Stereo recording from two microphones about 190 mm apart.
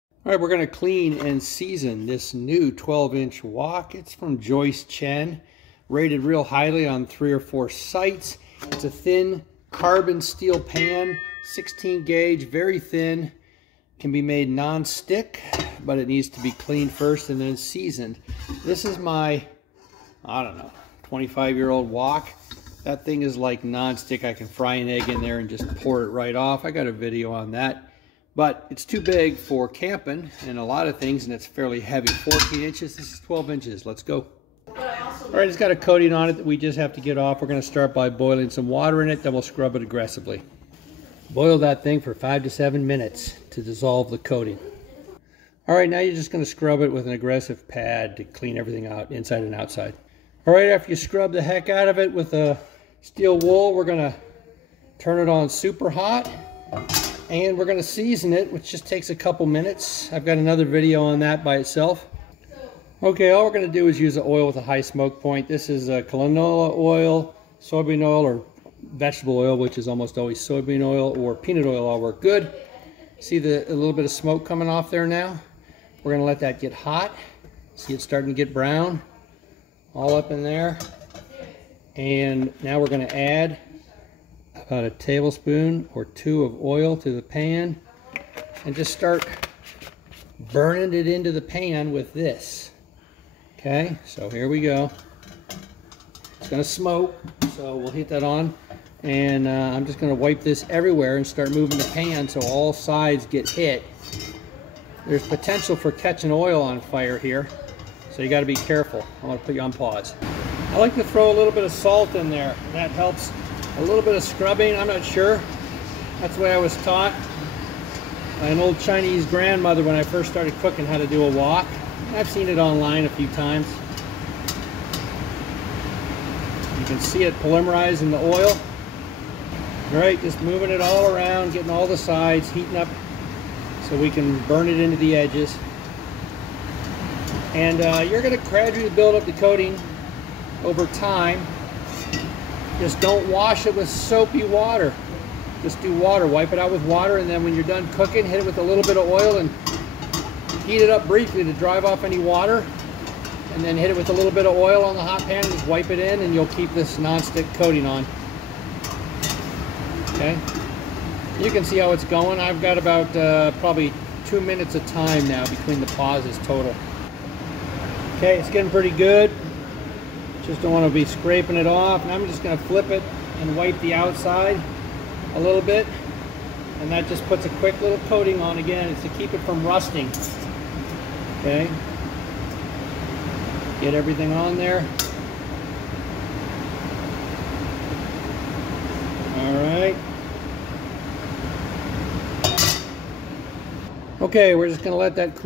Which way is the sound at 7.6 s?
5° right (ahead or behind).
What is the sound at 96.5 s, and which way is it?
Cutlery, 35° right (ahead or behind).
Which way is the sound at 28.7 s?
5° left (ahead or behind).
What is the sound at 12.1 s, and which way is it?
Speech, 5° left (ahead or behind).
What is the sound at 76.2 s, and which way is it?
Speech, 25° right (ahead or behind).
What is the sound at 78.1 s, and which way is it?
Speech, 25° right (ahead or behind).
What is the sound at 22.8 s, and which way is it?
Speech, 30° left (ahead or behind).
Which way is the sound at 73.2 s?
25° right (ahead or behind).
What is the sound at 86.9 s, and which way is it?
Speech, 30° right (ahead or behind).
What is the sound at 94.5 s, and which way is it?
Speech, 25° right (ahead or behind).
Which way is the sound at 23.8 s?
10° left (ahead or behind).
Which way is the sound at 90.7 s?
25° right (ahead or behind).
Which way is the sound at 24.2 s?
35° left (ahead or behind).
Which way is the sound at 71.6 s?
35° right (ahead or behind).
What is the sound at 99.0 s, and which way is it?
Speech, 25° right (ahead or behind).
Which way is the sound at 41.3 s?
15° right (ahead or behind).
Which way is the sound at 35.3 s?
Centre (ahead or behind).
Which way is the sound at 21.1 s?
5° left (ahead or behind).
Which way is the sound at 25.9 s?
25° left (ahead or behind).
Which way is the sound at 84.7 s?
30° right (ahead or behind).